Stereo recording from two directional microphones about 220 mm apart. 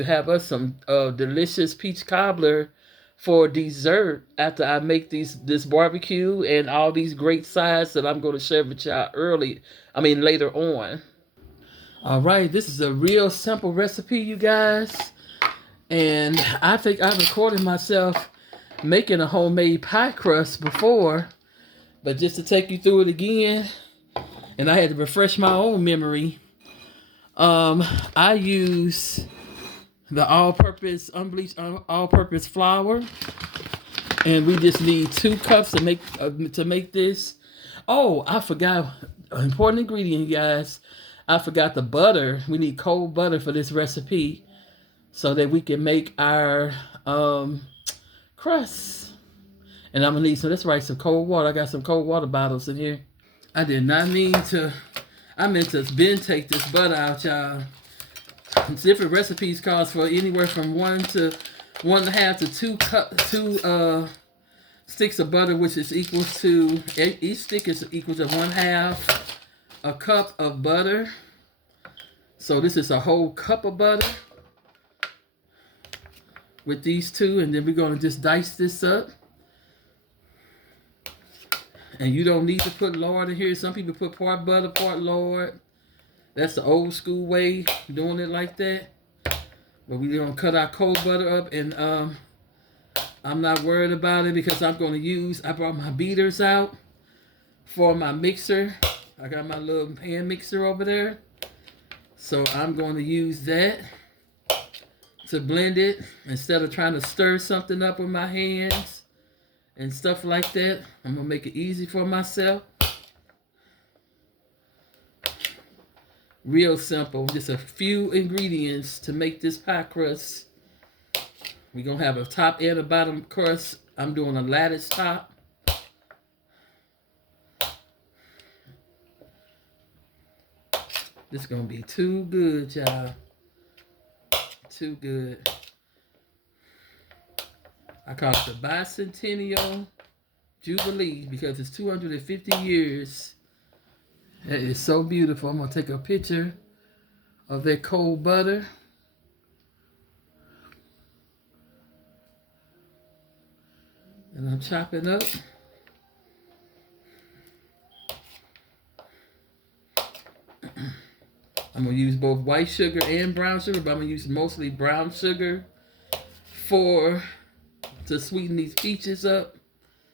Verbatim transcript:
have us some uh, delicious peach cobbler for dessert after I make these this barbecue and all these great sides that I'm going to share with y'all early, I mean later on. All right, this is a real simple recipe, you guys. And I think I recorded myself making a homemade pie crust before, but just to take you through it again, and I had to refresh my own memory, um, I use the all-purpose, unbleached all-purpose flour, and we just need two cups to make uh, to make this. Oh, I forgot an important ingredient, you guys. I forgot the butter. We need cold butter for this recipe, so that we can make our um, crust. And I'm gonna need some. Let's write some cold water. I got some cold water bottles in here. I did not mean to. I meant to been take this butter out, y'all. Different recipes calls for anywhere from one to one and a half to two cup, two uh, sticks of butter, which is equal to each stick is equal to one half a cup of butter. So this is a whole cup of butter with these two, and then we're gonna just dice this up. And you don't need to put lard in here. Some people put part butter, part lard. That's the old school way, doing it like that. But we're going to cut our cold butter up, and um, I'm not worried about it because I'm going to use, I brought my beaters out for my mixer. I got my little hand mixer over there. So I'm going to use that to blend it instead of trying to stir something up with my hands and stuff like that. I'm going to make it easy for myself. Real simple, just a few ingredients to make this pie crust. We're going to have a top and a bottom crust. I'm doing a lattice top. This is going to be too good, y'all. Too good. I call it the Bicentennial Jubilee because it's two hundred fifty years. That is so beautiful. I'm going to take a picture of that cold butter. And I'm chopping up. I'm going to use both white sugar and brown sugar, but I'm going to use mostly brown sugar for to sweeten these peaches up.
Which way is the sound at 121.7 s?
55° left (ahead or behind).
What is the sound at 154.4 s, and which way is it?
Speech, 55° left (ahead or behind).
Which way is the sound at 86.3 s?
55° left (ahead or behind).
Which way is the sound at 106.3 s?
55° left (ahead or behind).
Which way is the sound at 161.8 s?
55° left (ahead or behind).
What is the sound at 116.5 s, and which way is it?
Speech, 55° left (ahead or behind).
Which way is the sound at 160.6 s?
55° left (ahead or behind).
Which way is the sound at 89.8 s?
55° left (ahead or behind).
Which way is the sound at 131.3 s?
55° left (ahead or behind).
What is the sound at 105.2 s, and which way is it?
Speech, 55° left (ahead or behind).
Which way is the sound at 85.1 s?
50° left (ahead or behind).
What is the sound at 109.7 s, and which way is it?
Speech, 55° left (ahead or behind).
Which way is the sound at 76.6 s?
55° left (ahead or behind).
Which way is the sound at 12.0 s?
30° left (ahead or behind).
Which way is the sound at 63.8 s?
55° left (ahead or behind).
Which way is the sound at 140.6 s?
50° left (ahead or behind).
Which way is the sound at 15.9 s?
20° left (ahead or behind).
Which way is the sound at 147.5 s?
50° left (ahead or behind).